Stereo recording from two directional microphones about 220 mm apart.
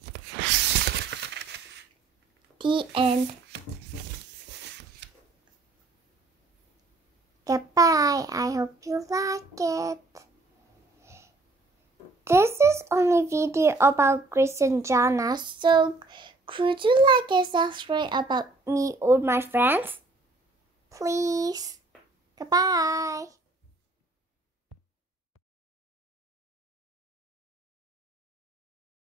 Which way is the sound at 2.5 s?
20° right (ahead or behind).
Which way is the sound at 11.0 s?
10° right (ahead or behind).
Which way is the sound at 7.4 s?
15° right (ahead or behind).